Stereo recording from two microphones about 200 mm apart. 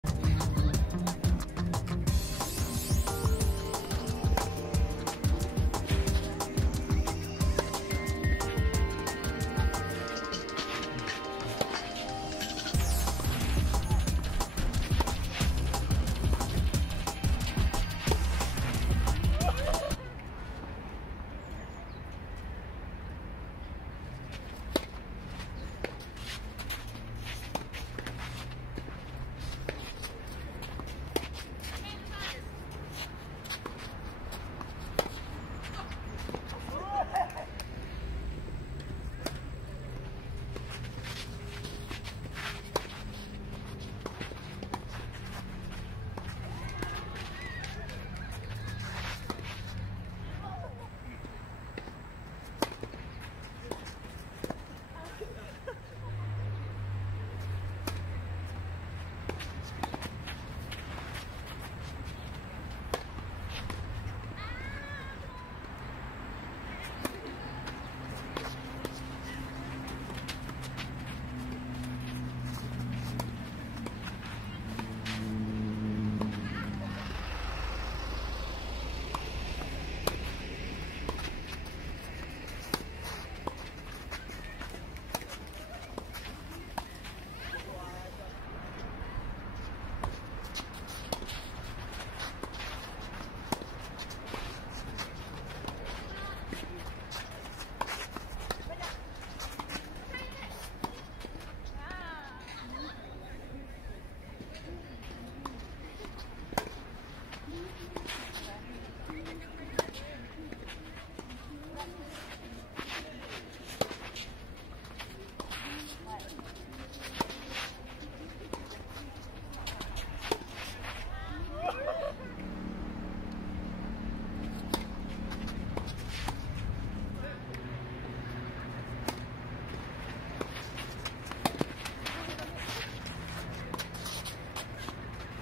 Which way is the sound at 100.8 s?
20° left (ahead or behind).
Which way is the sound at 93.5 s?
15° right (ahead or behind).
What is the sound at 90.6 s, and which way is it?
Walk, 25° right (ahead or behind).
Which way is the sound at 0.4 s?
5° right (ahead or behind).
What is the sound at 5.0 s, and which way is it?
Music, centre (ahead or behind).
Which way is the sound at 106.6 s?
15° right (ahead or behind).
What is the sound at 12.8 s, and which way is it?
Music, centre (ahead or behind).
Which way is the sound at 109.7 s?
20° right (ahead or behind).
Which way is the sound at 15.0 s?
20° right (ahead or behind).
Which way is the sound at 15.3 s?
Centre (ahead or behind).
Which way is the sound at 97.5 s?
15° left (ahead or behind).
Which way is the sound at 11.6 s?
25° right (ahead or behind).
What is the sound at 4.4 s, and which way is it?
Music, 15° right (ahead or behind).